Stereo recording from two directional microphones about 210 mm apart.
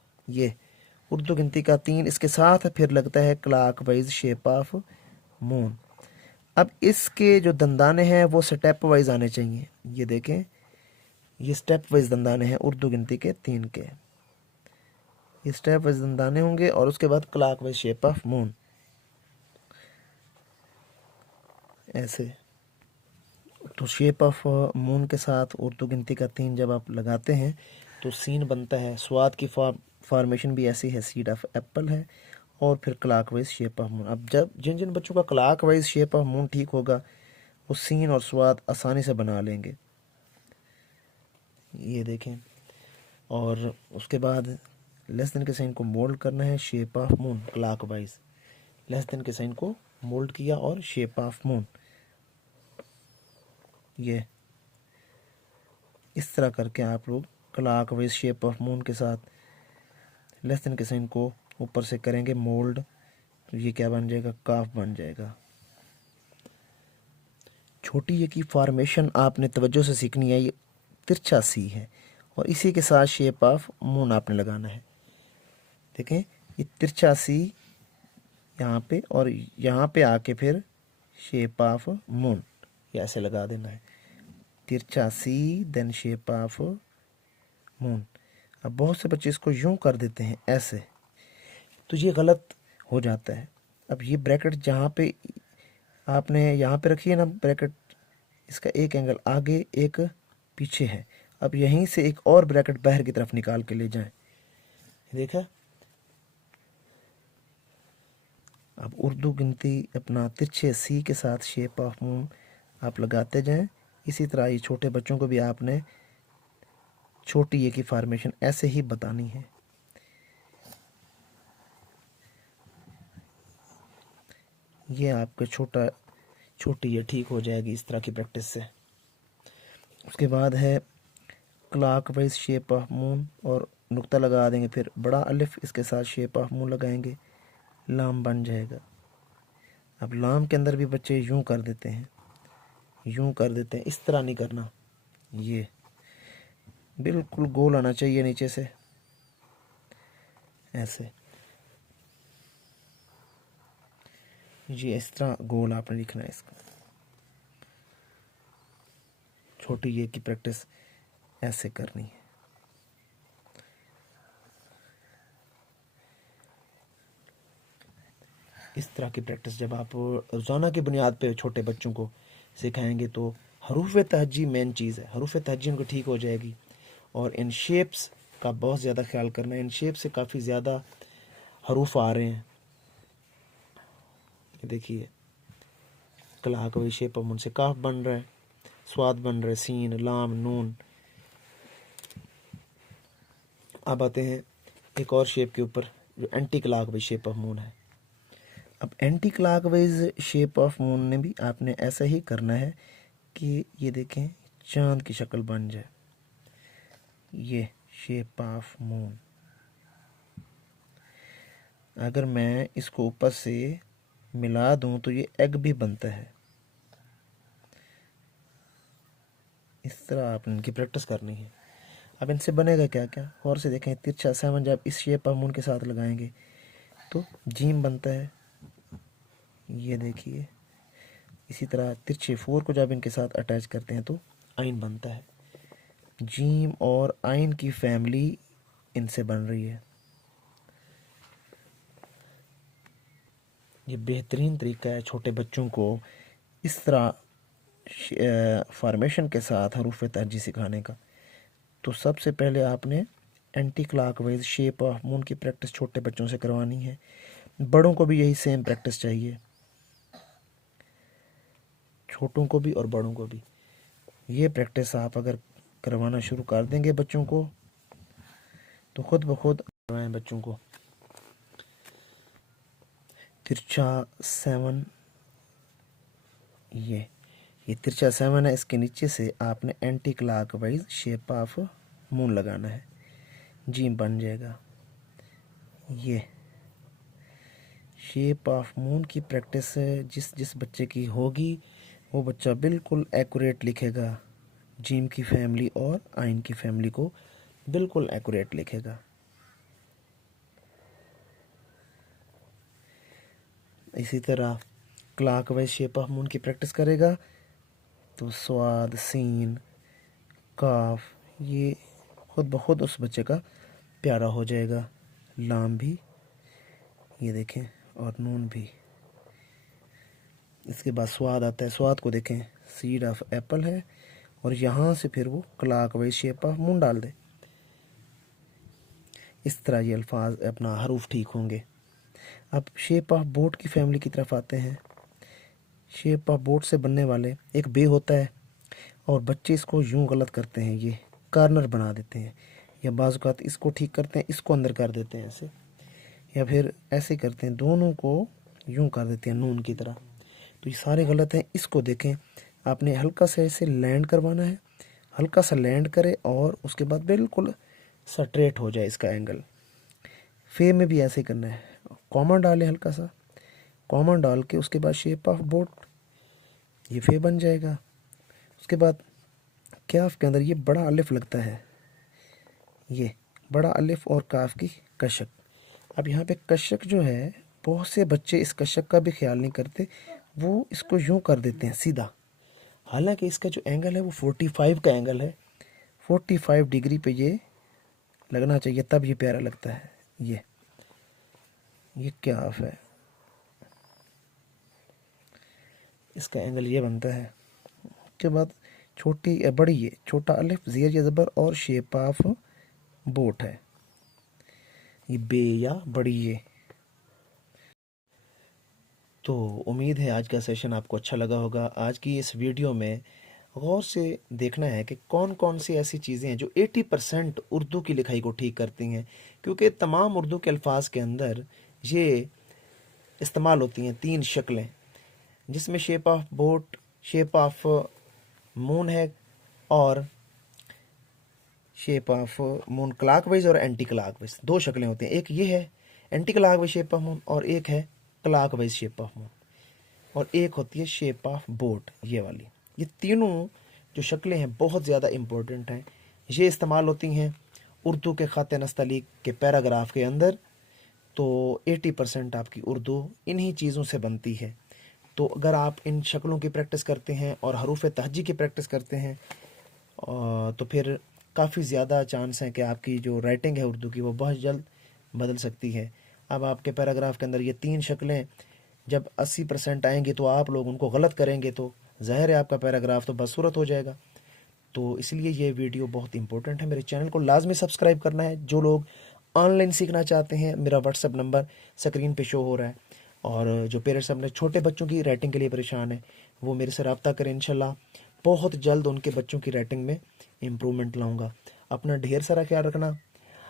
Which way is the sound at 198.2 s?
40° left (ahead or behind).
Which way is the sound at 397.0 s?
45° left (ahead or behind).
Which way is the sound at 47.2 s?
35° left (ahead or behind).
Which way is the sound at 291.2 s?
30° left (ahead or behind).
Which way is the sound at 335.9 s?
50° left (ahead or behind).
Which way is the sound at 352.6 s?
45° left (ahead or behind).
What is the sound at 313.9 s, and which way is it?
Speech, 35° left (ahead or behind).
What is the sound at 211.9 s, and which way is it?
Speech, 50° left (ahead or behind).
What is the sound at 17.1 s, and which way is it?
Speech, 30° left (ahead or behind).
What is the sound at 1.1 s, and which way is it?
Speech, 35° left (ahead or behind).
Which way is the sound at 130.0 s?
50° left (ahead or behind).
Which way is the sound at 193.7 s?
30° left (ahead or behind).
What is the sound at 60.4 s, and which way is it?
Speech, 50° left (ahead or behind).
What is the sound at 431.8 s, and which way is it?
Speech, 45° left (ahead or behind).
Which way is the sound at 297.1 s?
30° left (ahead or behind).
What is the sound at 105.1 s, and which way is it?
Speech, 30° left (ahead or behind).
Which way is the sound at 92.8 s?
45° left (ahead or behind).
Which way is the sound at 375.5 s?
30° left (ahead or behind).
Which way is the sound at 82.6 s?
30° left (ahead or behind).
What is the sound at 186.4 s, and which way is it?
Speech, 30° left (ahead or behind).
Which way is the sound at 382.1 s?
30° left (ahead or behind).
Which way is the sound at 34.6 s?
30° left (ahead or behind).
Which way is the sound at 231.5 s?
50° left (ahead or behind).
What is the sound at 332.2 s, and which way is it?
Speech, 50° left (ahead or behind).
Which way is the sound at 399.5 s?
50° left (ahead or behind).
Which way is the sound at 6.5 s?
55° left (ahead or behind).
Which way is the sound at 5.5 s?
50° left (ahead or behind).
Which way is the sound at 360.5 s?
50° left (ahead or behind).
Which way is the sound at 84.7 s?
50° left (ahead or behind).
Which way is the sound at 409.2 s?
35° left (ahead or behind).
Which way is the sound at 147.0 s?
45° left (ahead or behind).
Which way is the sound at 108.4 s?
40° left (ahead or behind).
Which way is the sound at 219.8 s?
50° left (ahead or behind).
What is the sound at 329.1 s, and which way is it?
Speech, 45° left (ahead or behind).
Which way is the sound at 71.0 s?
55° left (ahead or behind).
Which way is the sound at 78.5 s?
55° left (ahead or behind).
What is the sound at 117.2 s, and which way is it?
Speech, 55° left (ahead or behind).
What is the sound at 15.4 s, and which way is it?
Speech, 55° left (ahead or behind).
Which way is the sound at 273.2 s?
50° left (ahead or behind).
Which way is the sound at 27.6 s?
30° left (ahead or behind).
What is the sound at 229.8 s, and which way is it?
Speech, 50° left (ahead or behind).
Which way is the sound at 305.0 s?
45° left (ahead or behind).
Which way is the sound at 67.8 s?
50° left (ahead or behind).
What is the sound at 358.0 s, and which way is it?
Speech, 30° left (ahead or behind).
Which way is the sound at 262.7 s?
30° left (ahead or behind).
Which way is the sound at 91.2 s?
50° left (ahead or behind).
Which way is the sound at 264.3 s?
45° left (ahead or behind).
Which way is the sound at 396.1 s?
30° left (ahead or behind).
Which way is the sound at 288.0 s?
50° left (ahead or behind).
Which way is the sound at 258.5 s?
45° left (ahead or behind).